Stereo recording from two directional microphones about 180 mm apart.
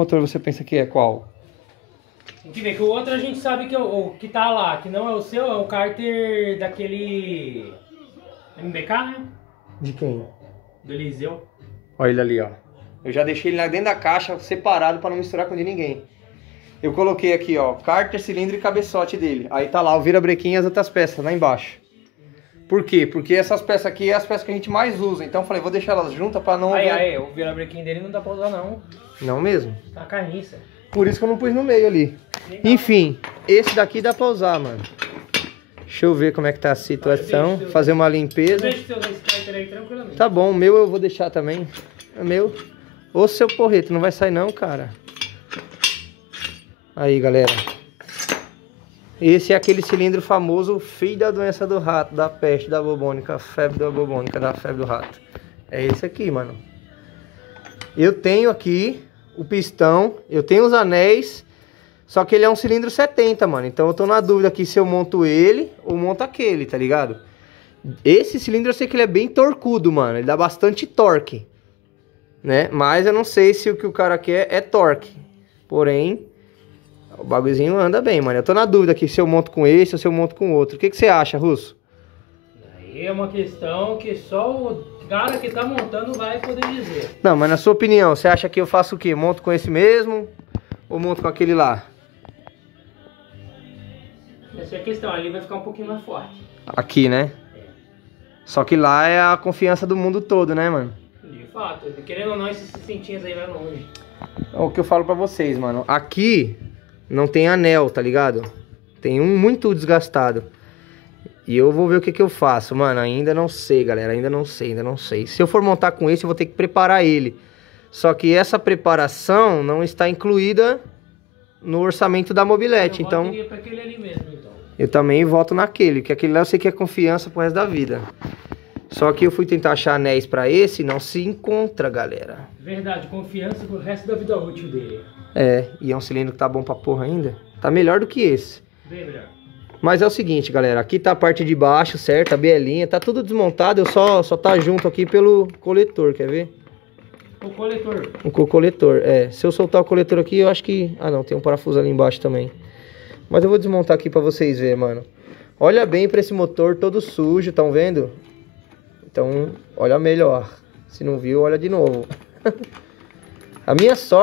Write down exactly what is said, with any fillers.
Outra você pensa que é qual? Tem que ver que o outro a gente sabe que é o, o que tá lá, que não é o seu, é o cárter daquele M B K, né? De quem? Do Eliseu. Olha ele ali, ó. Eu já deixei ele lá dentro da caixa, separado para não misturar com o de ninguém. Eu coloquei aqui, ó, cárter, cilindro e cabeçote dele. Aí tá lá o virabrequim e as outras peças lá embaixo. Por quê? Porque essas peças aqui é as peças que a gente mais usa. Então eu falei, vou deixar elas juntas para não... Aí, aí, o virabrequim dele não dá pra usar não. Não mesmo? Tá carniça. Por isso que eu não pus no meio ali. Legal. Enfim, esse daqui dá pra usar, mano. Deixa eu ver como é que tá a situação. Fazer uma limpeza. Eu deixo esse cárter aí tranquilamente. Tá bom, o meu eu vou deixar também. O meu... Ô, seu porreto, não vai sair não, cara. Aí, galera. Esse é aquele cilindro famoso, filho da doença do rato, da peste, da bubônica, febre da bubônica, da febre do rato. É esse aqui, mano. Eu tenho aqui o pistão, eu tenho os anéis, só que ele é um cilindro setenta, mano. Então eu tô na dúvida aqui se eu monto ele ou monto aquele, tá ligado? Esse cilindro eu sei que ele é bem torcudo, mano. Ele dá bastante torque, né? Mas eu não sei se o que o cara quer é torque. Porém, o bagulhozinho anda bem, mano. Eu tô na dúvida aqui se eu monto com esse ou se eu monto com outro. O que que você acha, Russo? Aí é uma questão que só o cara que tá montando vai poder dizer. Não, mas na sua opinião, você acha que eu faço o quê? Monto com esse mesmo ou monto com aquele lá? Essa é a questão. Ali vai ficar um pouquinho mais forte. Aqui, né? É. Só que lá é a confiança do mundo todo, né, mano? De fato. Querendo ou não, esses cintinhos aí vai longe. É o que eu falo pra vocês, mano. Aqui não tem anel, tá ligado? Tem um muito desgastado. E eu vou ver o que que eu faço, mano. Ainda não sei, galera. Ainda não sei, ainda não sei. Se eu for montar com esse, eu vou ter que preparar ele. Só que essa preparação não está incluída no orçamento da mobilete. Eu então, pra aquele ali mesmo, então. Eu também voto naquele. Que aquele lá eu sei que é confiança pro resto da vida. Só que eu fui tentar achar anéis pra esse, não se encontra, galera. Verdade, confiança pro resto da vida útil dele. É, e é um cilindro que tá bom pra porra ainda. Tá melhor do que esse. Bem melhor. Mas é o seguinte, galera. Aqui tá a parte de baixo, certo? A bielinha. Tá tudo desmontado. Eu só, só tá junto aqui pelo coletor, quer ver? O coletor. O coletor, é. Se eu soltar o coletor aqui, eu acho que... Ah, não. Tem um parafuso ali embaixo também. Mas eu vou desmontar aqui pra vocês verem, mano. Olha bem pra esse motor todo sujo, estão vendo? Então, olha melhor. Se não viu, olha de novo. A minha sorte...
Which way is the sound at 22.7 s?
15° left (ahead or behind).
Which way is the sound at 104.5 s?
15° left (ahead or behind).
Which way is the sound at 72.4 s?
15° left (ahead or behind).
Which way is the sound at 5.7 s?
10° left (ahead or behind).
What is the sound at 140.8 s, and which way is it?
Speech, 25° left (ahead or behind).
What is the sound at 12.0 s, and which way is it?
Speech, 35° left (ahead or behind).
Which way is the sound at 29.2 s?
25° left (ahead or behind).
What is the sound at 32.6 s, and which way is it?
Speech, 35° left (ahead or behind).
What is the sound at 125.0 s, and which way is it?
Speech, 15° left (ahead or behind).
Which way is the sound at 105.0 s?
Centre (ahead or behind).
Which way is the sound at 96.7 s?
35° left (ahead or behind).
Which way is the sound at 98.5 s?
40° left (ahead or behind).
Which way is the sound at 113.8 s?
5° left (ahead or behind).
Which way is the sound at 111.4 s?
5° left (ahead or behind).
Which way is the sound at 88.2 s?
5° right (ahead or behind).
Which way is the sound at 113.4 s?
15° right (ahead or behind).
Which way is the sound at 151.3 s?
10° left (ahead or behind).